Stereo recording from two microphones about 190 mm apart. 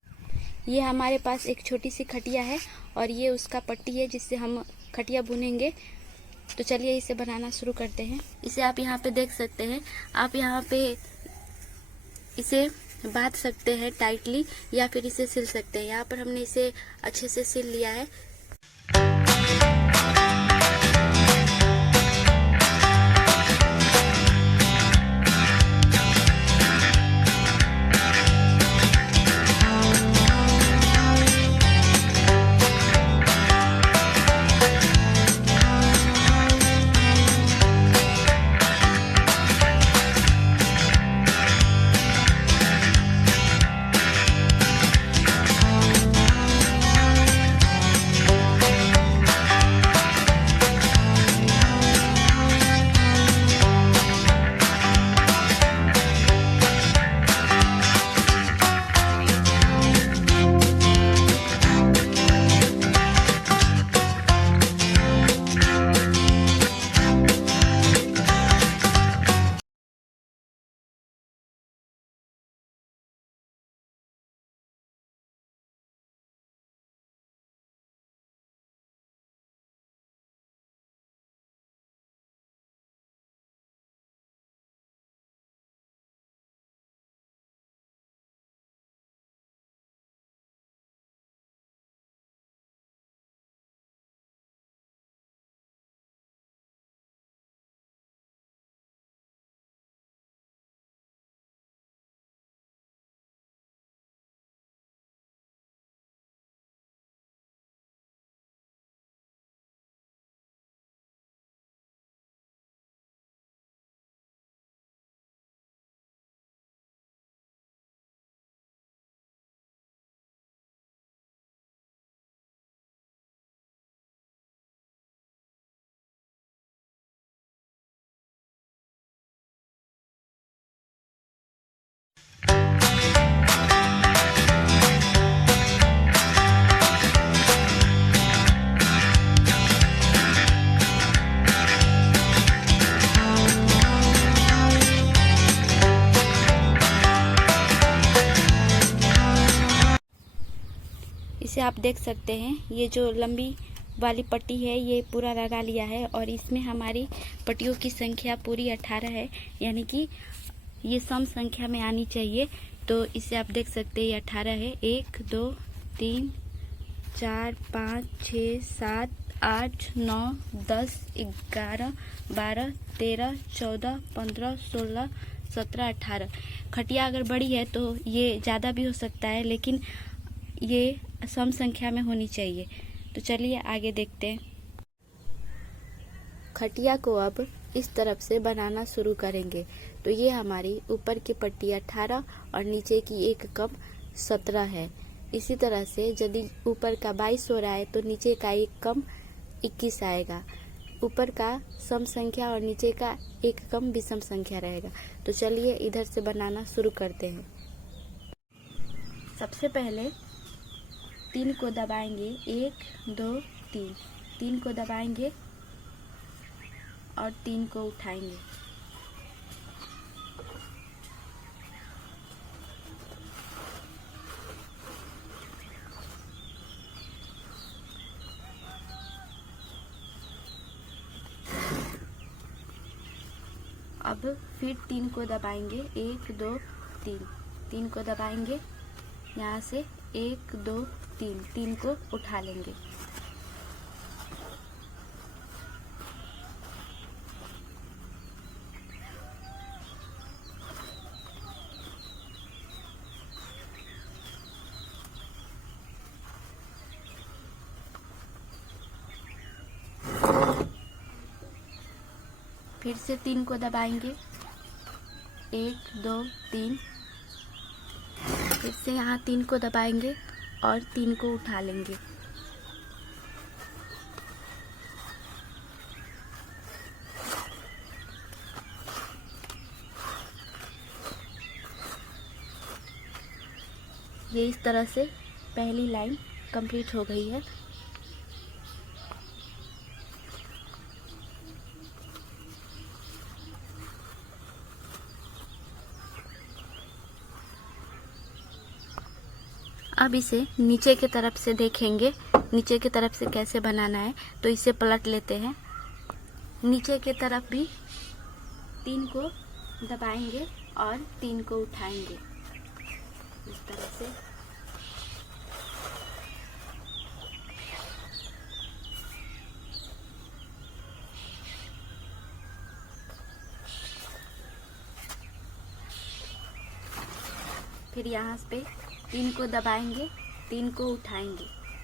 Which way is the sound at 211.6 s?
40° left (ahead or behind).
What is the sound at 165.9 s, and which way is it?
A woman's voice, 5° left (ahead or behind).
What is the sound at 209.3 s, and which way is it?
Speech, 30° left (ahead or behind).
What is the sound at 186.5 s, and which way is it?
A woman's voice, 15° right (ahead or behind).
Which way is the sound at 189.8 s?
15° right (ahead or behind).